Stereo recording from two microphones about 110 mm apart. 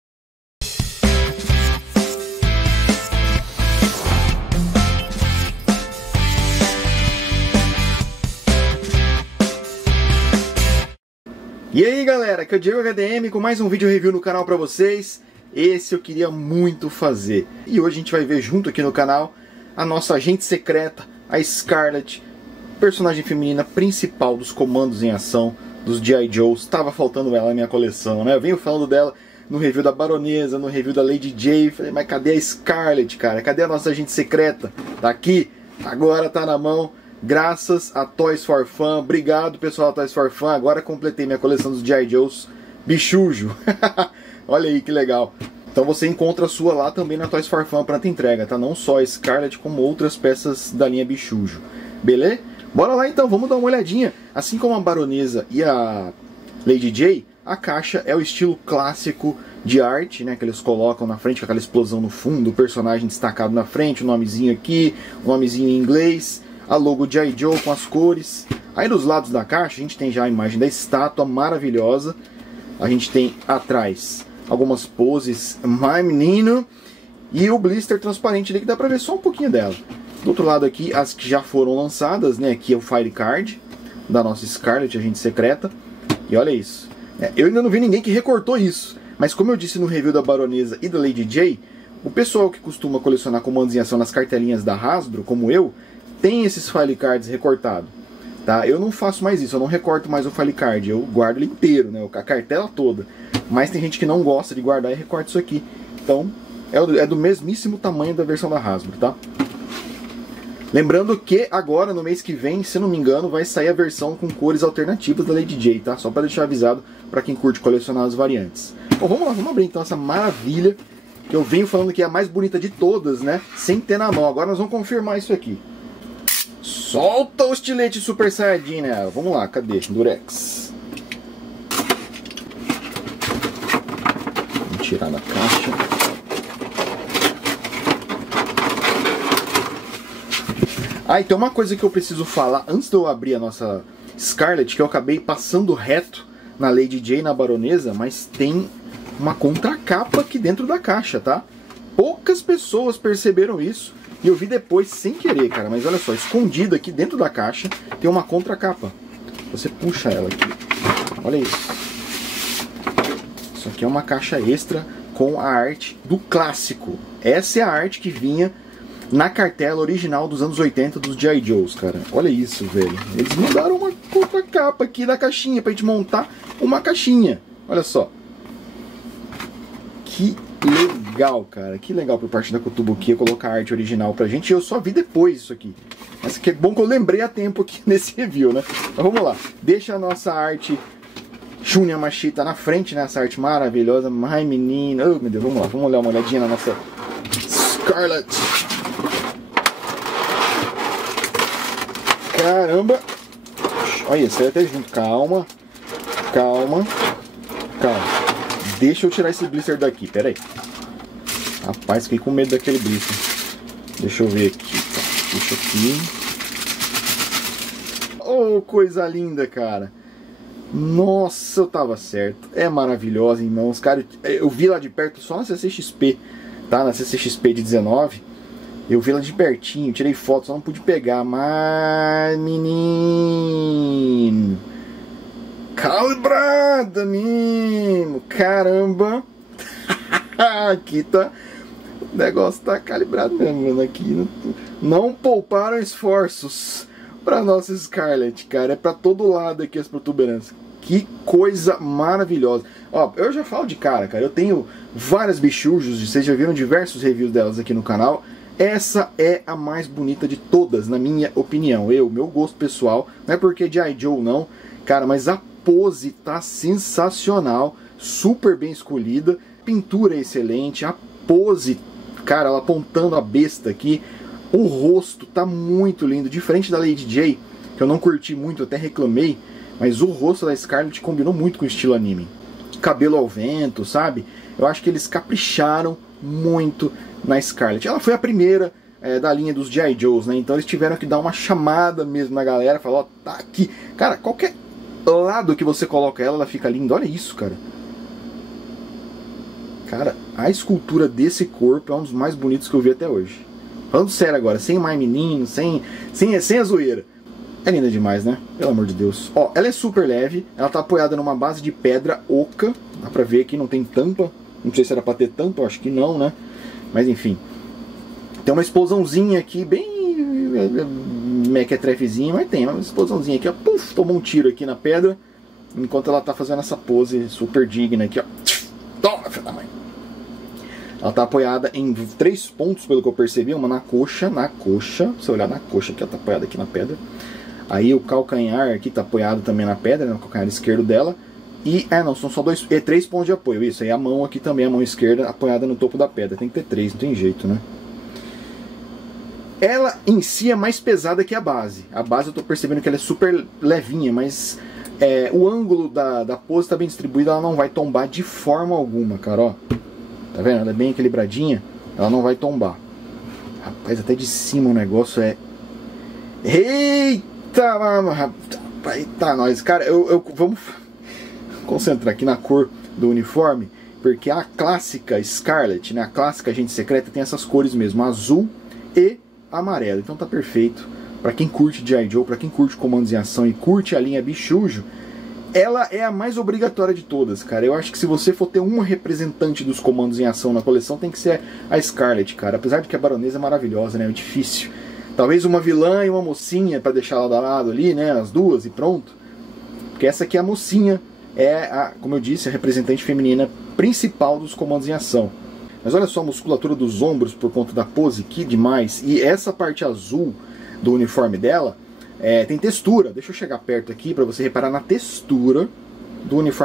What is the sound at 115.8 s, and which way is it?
Speech, 15° right (ahead or behind).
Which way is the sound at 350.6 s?
10° right (ahead or behind).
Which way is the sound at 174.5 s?
35° right (ahead or behind).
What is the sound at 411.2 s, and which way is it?
Speech, 5° right (ahead or behind).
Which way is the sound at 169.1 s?
5° right (ahead or behind).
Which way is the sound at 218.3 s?
10° right (ahead or behind).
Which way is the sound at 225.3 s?
50° right (ahead or behind).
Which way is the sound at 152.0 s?
50° right (ahead or behind).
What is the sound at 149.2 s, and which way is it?
Speech, 10° right (ahead or behind).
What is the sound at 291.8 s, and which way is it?
Speech, 5° right (ahead or behind).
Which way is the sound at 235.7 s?
5° right (ahead or behind).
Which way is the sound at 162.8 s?
Centre (ahead or behind).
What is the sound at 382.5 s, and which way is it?
Speech, 20° right (ahead or behind).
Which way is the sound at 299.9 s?
5° right (ahead or behind).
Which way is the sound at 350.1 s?
25° right (ahead or behind).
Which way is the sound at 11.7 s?
5° right (ahead or behind).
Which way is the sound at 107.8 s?
10° right (ahead or behind).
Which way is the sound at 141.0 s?
5° right (ahead or behind).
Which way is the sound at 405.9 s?
30° right (ahead or behind).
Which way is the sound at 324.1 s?
5° right (ahead or behind).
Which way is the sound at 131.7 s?
Centre (ahead or behind).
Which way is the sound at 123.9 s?
10° right (ahead or behind).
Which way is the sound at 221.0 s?
5° right (ahead or behind).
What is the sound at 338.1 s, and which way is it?
Speech, 5° right (ahead or behind).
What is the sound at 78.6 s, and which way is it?
Speech, 25° right (ahead or behind).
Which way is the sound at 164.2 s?
5° right (ahead or behind).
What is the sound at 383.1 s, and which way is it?
Speech, 10° right (ahead or behind).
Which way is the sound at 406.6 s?
15° right (ahead or behind).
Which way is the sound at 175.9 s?
15° right (ahead or behind).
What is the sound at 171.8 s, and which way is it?
Speech, 30° right (ahead or behind).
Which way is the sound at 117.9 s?
15° right (ahead or behind).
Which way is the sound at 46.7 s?
5° right (ahead or behind).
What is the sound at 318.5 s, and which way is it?
Speech, 5° right (ahead or behind).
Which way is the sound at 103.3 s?
Centre (ahead or behind).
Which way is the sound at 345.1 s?
40° right (ahead or behind).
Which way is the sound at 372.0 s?
5° right (ahead or behind).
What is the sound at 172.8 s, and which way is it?
Speech, centre (ahead or behind).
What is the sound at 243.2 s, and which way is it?
Speech, 30° right (ahead or behind).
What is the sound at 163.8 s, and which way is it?
Speech, 15° right (ahead or behind).